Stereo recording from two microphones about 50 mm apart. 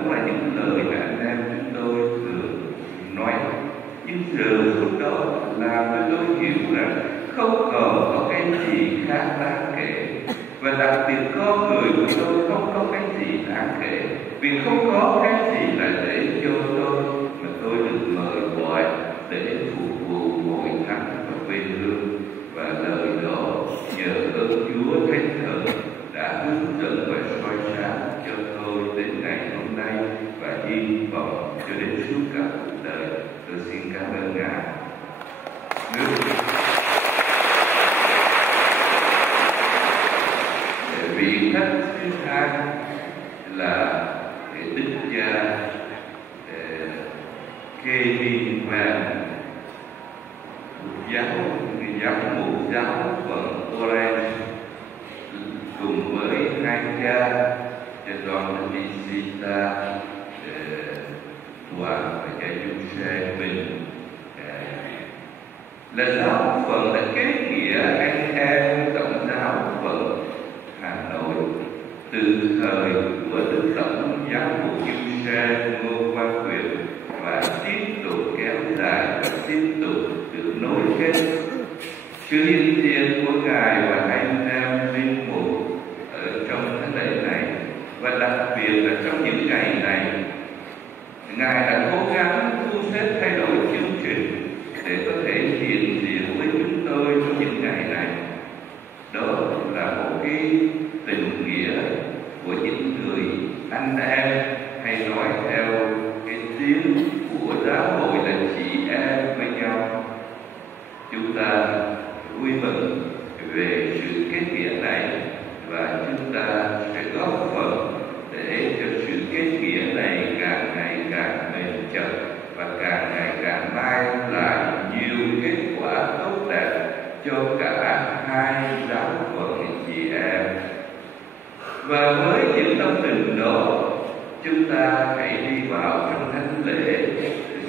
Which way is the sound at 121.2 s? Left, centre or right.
Left.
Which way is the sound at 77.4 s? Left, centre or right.
Left.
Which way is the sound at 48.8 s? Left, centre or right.
Left.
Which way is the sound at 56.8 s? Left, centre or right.
Left.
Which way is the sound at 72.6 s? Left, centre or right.
Left.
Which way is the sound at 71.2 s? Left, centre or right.
Left.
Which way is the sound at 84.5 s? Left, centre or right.
Left.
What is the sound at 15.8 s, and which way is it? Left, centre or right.
Mantra, left.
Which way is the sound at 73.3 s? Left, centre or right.
Left.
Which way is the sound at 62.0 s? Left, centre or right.
Left.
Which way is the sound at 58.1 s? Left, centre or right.
Left.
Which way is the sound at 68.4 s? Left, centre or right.
Left.